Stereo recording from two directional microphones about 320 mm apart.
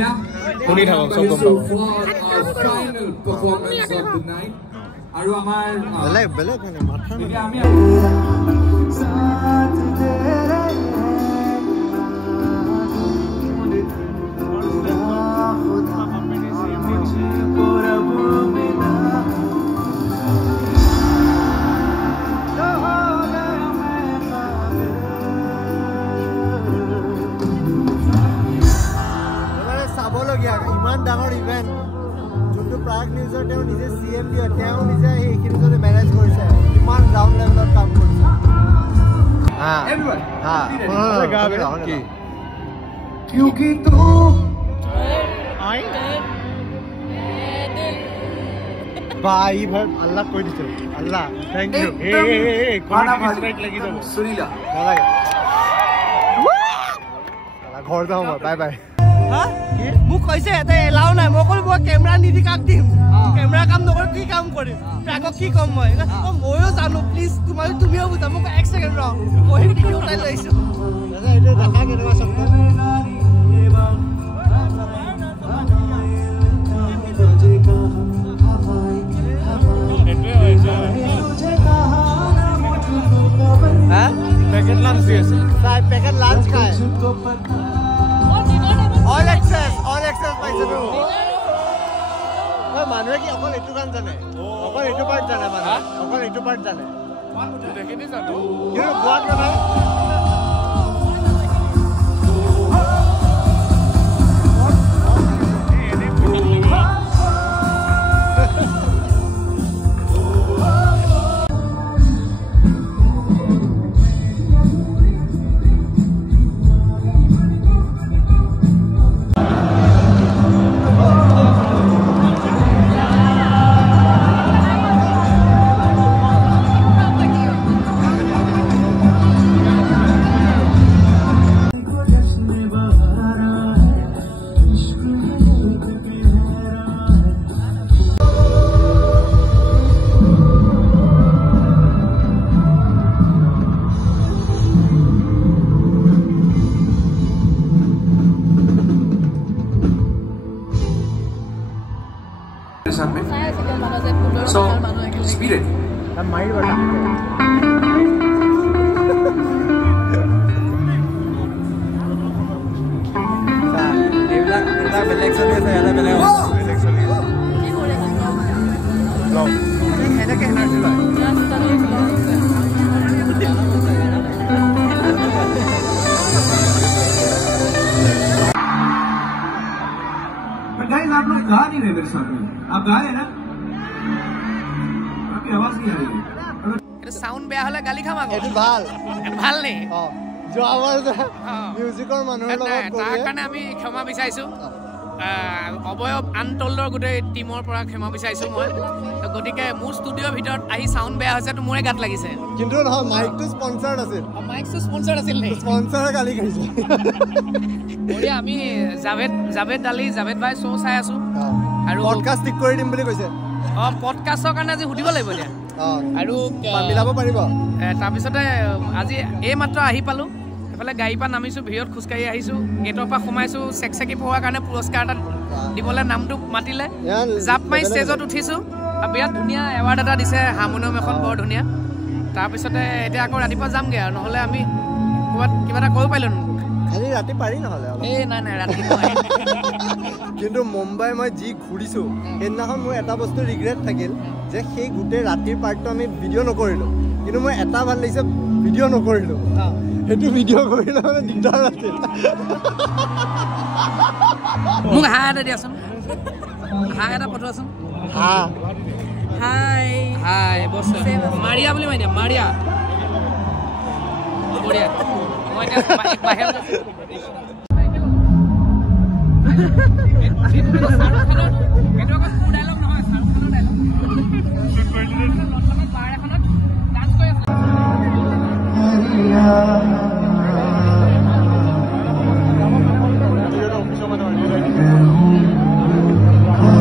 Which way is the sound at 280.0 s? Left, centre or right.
Centre.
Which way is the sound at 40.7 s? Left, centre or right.
Centre.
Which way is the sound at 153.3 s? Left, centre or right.
Centre.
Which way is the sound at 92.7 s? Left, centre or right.
Centre.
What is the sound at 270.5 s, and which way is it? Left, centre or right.
Speech, centre.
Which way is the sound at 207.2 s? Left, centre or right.
Centre.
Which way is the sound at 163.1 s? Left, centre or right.
Centre.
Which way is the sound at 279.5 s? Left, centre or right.
Centre.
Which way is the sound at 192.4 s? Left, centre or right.
Centre.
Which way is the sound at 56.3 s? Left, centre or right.
Centre.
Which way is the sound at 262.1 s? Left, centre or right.
Centre.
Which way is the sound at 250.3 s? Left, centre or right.
Centre.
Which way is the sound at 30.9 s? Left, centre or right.
Centre.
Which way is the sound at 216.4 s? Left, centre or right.
Centre.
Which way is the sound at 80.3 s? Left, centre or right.
Centre.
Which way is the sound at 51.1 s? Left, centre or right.
Centre.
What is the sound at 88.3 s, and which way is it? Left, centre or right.
Music, centre.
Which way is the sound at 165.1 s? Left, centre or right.
Centre.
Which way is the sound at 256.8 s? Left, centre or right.
Centre.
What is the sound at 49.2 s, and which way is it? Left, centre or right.
Speech, centre.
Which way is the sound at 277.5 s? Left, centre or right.
Centre.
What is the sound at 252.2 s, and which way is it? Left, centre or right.
Speech, centre.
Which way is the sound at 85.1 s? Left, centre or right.
Centre.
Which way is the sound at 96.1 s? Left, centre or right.
Centre.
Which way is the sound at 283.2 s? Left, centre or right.
Centre.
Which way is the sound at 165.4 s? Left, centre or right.
Centre.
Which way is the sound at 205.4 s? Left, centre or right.
Centre.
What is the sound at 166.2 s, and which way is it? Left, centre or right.
Music, centre.